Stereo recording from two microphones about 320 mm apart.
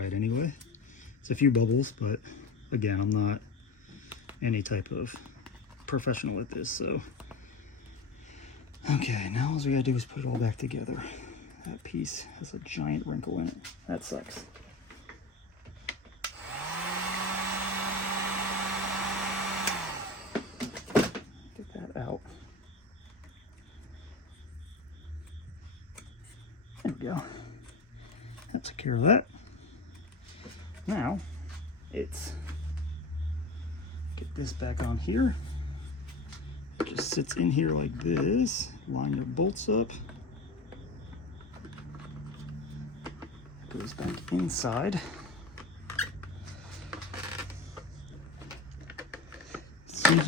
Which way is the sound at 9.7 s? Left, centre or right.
Centre.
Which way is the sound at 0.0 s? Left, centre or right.
Left.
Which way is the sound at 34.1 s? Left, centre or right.
Centre.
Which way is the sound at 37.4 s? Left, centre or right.
Left.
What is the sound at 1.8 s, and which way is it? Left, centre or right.
Speech, left.